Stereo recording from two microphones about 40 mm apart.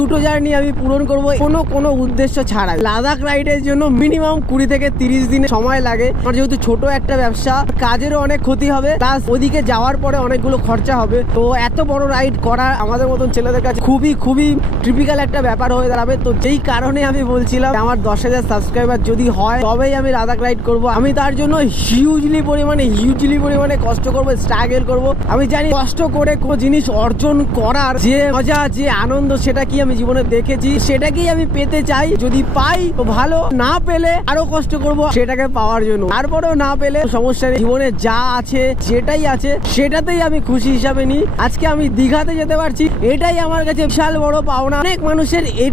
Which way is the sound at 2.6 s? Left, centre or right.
Left.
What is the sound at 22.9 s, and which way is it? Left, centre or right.
Speech, left.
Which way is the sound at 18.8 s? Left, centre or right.
Left.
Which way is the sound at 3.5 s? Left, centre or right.
Left.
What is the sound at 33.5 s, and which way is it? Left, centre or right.
Speech, left.